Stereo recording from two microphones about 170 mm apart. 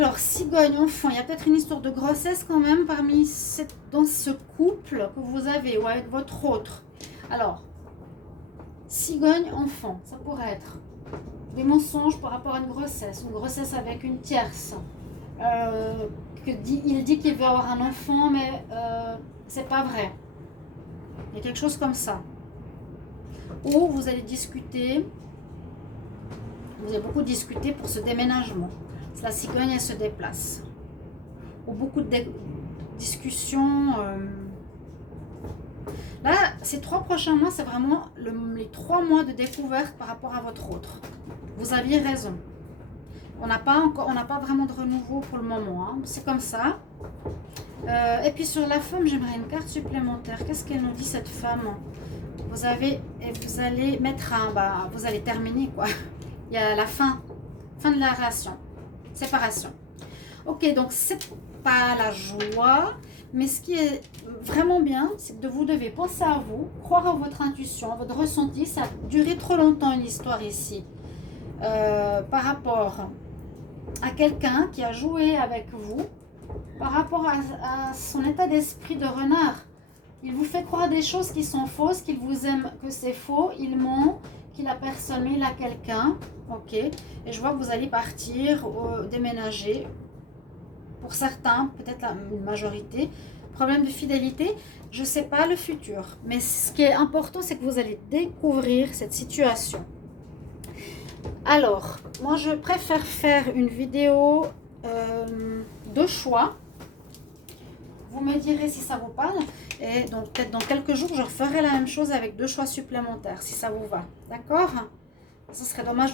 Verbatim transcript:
Alors, cigogne, enfant, il y a peut-être une histoire de grossesse quand même parmi cette, dans ce couple que vous avez ou avec votre autre. Alors, cigogne, enfant, ça pourrait être des mensonges par rapport à une grossesse, une grossesse avec une tierce. Euh, que dit, il dit qu'il veut avoir un enfant, mais euh, c'est pas vrai. Il y a quelque chose comme ça. Ou vous allez discuter, vous allez beaucoup discuter pour ce déménagement. La cigogne, elle se déplace. Ou beaucoup de discussions. Euh... Là, ces trois prochains mois, c'est vraiment le, les trois mois de découverte par rapport à votre autre. Vous aviez raison. On n'a pas encore, on n'a pas vraiment de renouveau pour le moment. Hein. C'est comme ça. Euh, et puis sur la femme, j'aimerais une carte supplémentaire. Qu'est-ce qu'elle nous dit, cette femme? Vous avez, et vous allez mettre un, bah, vous allez terminer quoi. Il y a la fin, fin de la relation, séparation. Ok, donc c'est pas la joie, mais ce qui est vraiment bien, c'est que vous devez penser à vous, croire à votre intuition, à votre ressenti. Ça a duré trop longtemps une histoire ici, euh, par rapport à quelqu'un qui a joué avec vous, par rapport à, à son état d'esprit de renard. Il vous fait croire des choses qui sont fausses, qu'il vous aime, que c'est faux, il ment, qu'il a personne, mais il a quelqu'un. Ok, et je vois que vous allez partir, euh, déménager. Pour certains, peut-être la majorité. Problème de fidélité, je ne sais pas le futur. Mais ce qui est important, c'est que vous allez découvrir cette situation. Alors, moi, je préfère faire une vidéo euh, de choix. Vous me direz si ça vous parle. Et donc, peut-être dans quelques jours, je referai la même chose avec deux choix supplémentaires, si ça vous va. D'accord? Ce serait dommage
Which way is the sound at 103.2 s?
50° left (ahead or behind).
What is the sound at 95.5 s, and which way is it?
A woman's voice, 55° left (ahead or behind).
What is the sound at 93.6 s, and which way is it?
A woman's voice, 55° left (ahead or behind).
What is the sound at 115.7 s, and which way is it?
A woman's voice, 60° left (ahead or behind).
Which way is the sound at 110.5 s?
55° left (ahead or behind).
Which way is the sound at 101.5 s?
25° left (ahead or behind).